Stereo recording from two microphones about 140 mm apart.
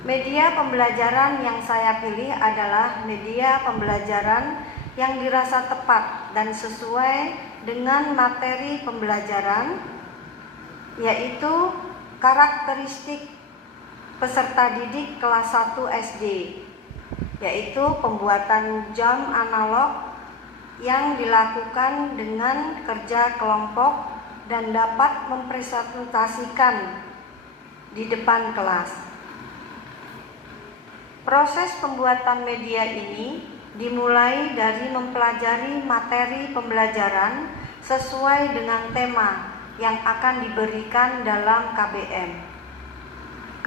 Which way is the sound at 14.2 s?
35° left (ahead or behind).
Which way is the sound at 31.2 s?
35° left (ahead or behind).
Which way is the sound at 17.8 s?
40° left (ahead or behind).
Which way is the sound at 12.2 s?
35° left (ahead or behind).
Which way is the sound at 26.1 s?
35° left (ahead or behind).